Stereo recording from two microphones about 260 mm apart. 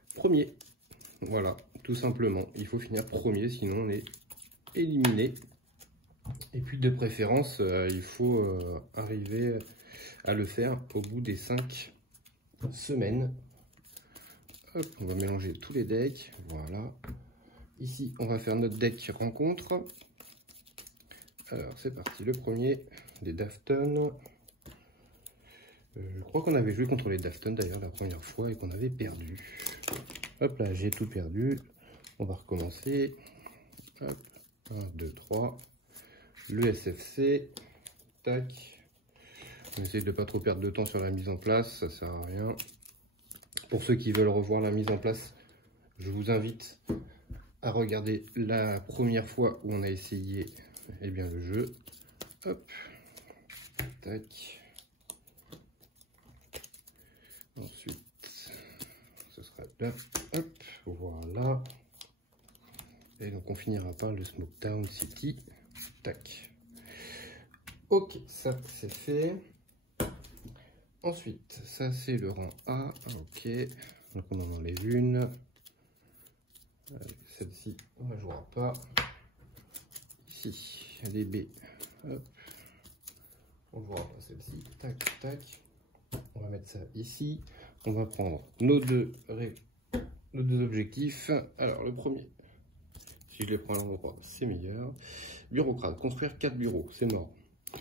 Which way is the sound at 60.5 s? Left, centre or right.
Right.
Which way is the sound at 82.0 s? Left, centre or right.
Right.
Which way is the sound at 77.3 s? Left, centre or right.
Right.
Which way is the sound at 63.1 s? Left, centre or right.
Right.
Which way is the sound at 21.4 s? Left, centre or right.
Right.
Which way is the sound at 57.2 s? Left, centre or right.
Right.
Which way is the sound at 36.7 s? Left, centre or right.
Right.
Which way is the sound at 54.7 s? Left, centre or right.
Right.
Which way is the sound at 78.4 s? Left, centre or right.
Right.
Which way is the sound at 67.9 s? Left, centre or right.
Right.